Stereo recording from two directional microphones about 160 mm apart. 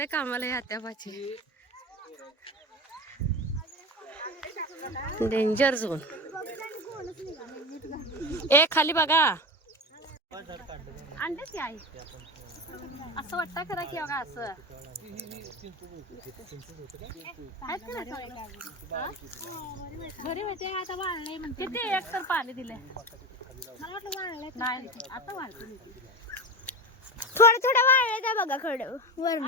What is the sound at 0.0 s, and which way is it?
Speech, 10° left (ahead or behind).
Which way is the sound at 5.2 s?
15° left (ahead or behind).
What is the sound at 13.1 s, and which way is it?
Speech, 30° left (ahead or behind).